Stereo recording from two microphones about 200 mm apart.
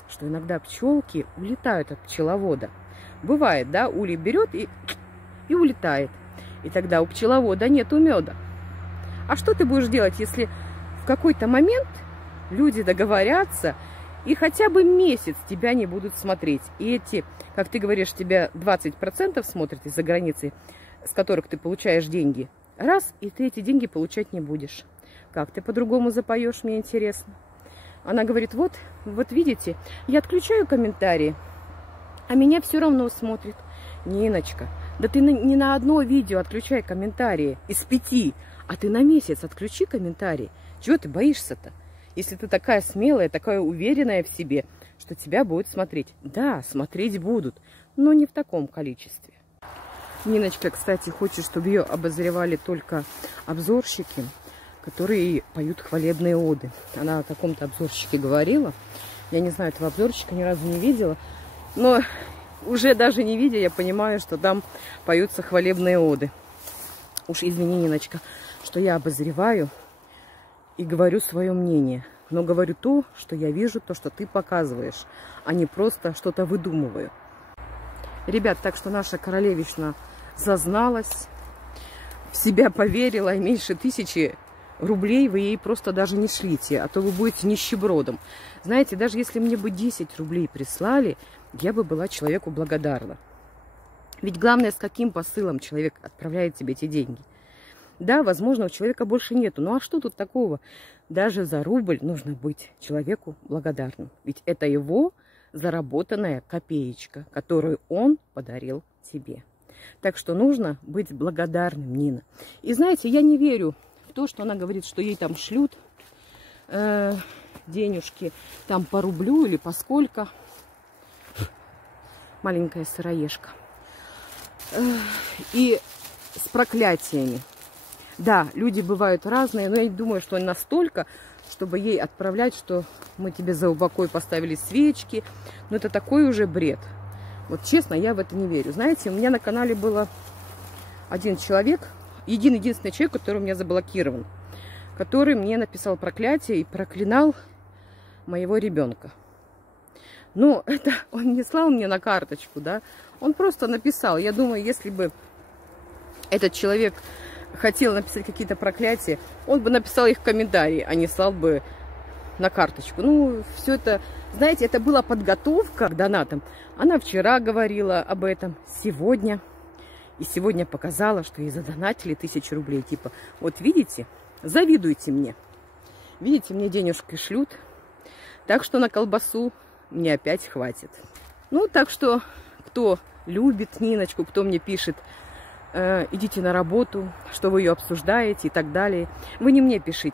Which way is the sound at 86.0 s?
15° left (ahead or behind).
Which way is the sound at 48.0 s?
10° left (ahead or behind).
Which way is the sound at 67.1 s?
15° left (ahead or behind).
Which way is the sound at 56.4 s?
15° left (ahead or behind).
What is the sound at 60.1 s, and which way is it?
Speech, 30° left (ahead or behind).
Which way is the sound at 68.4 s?
20° left (ahead or behind).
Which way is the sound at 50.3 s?
5° left (ahead or behind).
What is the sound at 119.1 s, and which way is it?
Speech, 15° left (ahead or behind).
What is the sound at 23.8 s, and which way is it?
Speech, 5° left (ahead or behind).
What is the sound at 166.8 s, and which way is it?
Speech, 10° left (ahead or behind).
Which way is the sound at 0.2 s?
10° left (ahead or behind).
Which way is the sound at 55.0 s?
5° left (ahead or behind).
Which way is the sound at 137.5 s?
20° left (ahead or behind).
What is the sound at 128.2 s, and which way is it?
Speech, 10° left (ahead or behind).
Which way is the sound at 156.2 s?
Centre (ahead or behind).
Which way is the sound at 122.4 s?
10° left (ahead or behind).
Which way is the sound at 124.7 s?
25° left (ahead or behind).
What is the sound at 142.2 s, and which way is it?
Speech, centre (ahead or behind).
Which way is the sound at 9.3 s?
10° left (ahead or behind).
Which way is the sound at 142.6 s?
Centre (ahead or behind).